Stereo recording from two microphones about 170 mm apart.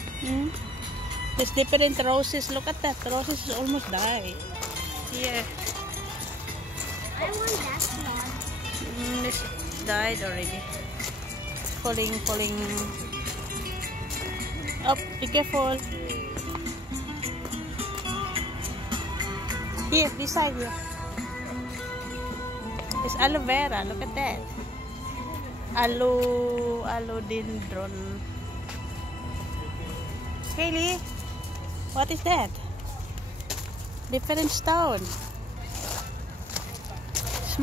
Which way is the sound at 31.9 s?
35° right (ahead or behind).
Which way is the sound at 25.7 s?
10° right (ahead or behind).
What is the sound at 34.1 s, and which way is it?
Speech, 25° right (ahead or behind).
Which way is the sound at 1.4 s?
35° right (ahead or behind).